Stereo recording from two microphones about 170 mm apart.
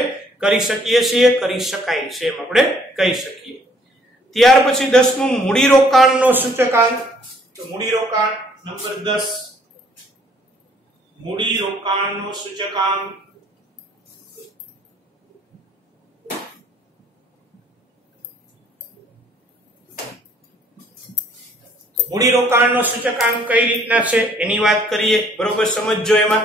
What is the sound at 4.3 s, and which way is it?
A man's voice, centre (ahead or behind).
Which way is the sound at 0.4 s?
Centre (ahead or behind).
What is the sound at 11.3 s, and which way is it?
Speech, 25° right (ahead or behind).